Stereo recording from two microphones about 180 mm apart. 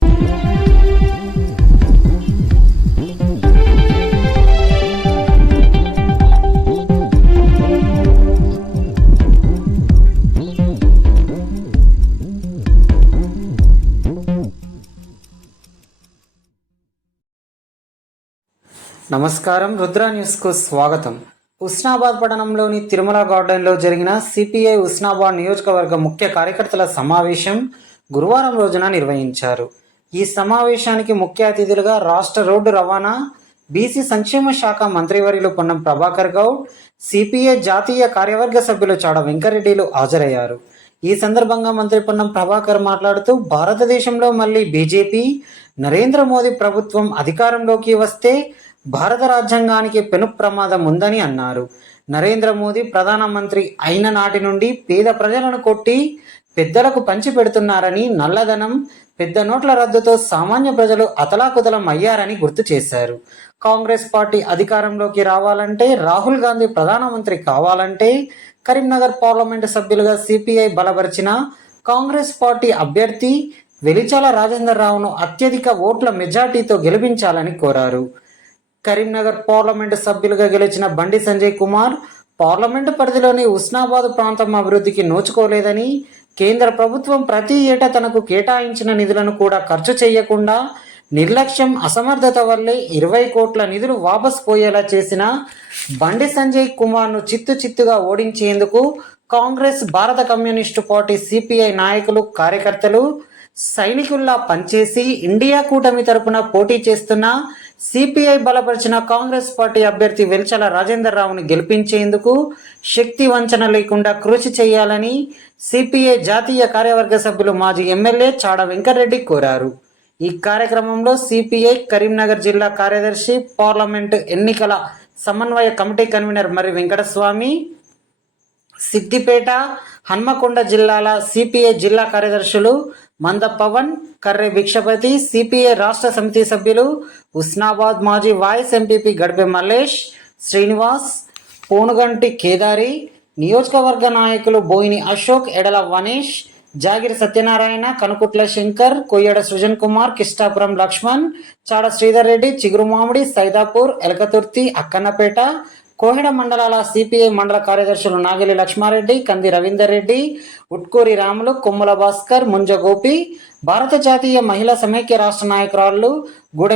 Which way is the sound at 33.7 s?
15° right (ahead or behind).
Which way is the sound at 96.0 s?
15° right (ahead or behind).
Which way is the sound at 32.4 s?
30° right (ahead or behind).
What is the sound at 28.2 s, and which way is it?
A woman's voice, 15° right (ahead or behind).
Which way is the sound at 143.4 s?
45° right (ahead or behind).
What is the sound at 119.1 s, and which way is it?
Speech, 15° right (ahead or behind).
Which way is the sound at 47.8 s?
15° right (ahead or behind).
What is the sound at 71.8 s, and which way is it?
Speech, 15° right (ahead or behind).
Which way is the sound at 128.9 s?
15° right (ahead or behind).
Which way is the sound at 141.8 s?
45° right (ahead or behind).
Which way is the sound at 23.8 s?
15° right (ahead or behind).